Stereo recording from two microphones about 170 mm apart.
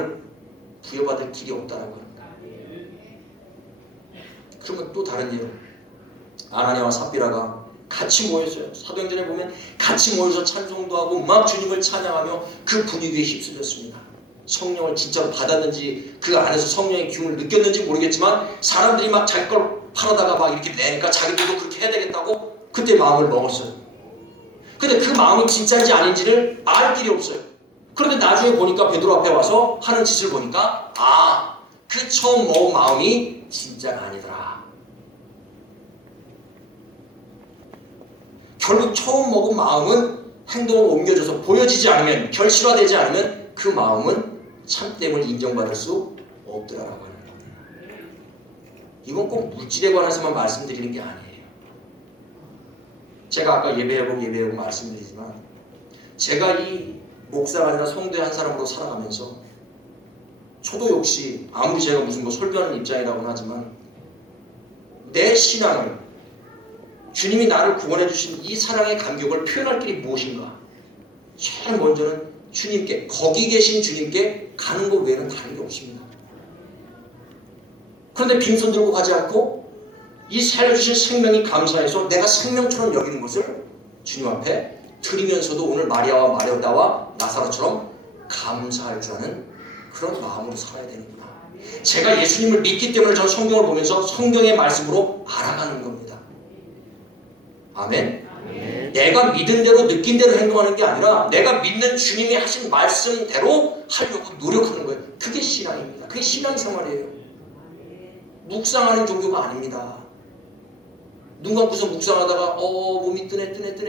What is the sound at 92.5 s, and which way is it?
Speech, 30° right (ahead or behind).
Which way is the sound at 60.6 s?
30° right (ahead or behind).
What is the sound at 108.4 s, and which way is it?
Speech, 30° right (ahead or behind).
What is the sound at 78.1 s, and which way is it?
A man's voice, 30° right (ahead or behind).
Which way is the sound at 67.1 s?
30° right (ahead or behind).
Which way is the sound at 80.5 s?
30° right (ahead or behind).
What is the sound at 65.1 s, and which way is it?
Speech, 30° right (ahead or behind).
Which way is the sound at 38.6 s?
30° right (ahead or behind).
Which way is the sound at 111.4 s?
30° right (ahead or behind).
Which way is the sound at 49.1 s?
30° right (ahead or behind).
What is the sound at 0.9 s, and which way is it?
A man's voice, 30° right (ahead or behind).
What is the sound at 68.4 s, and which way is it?
A man's voice, 30° right (ahead or behind).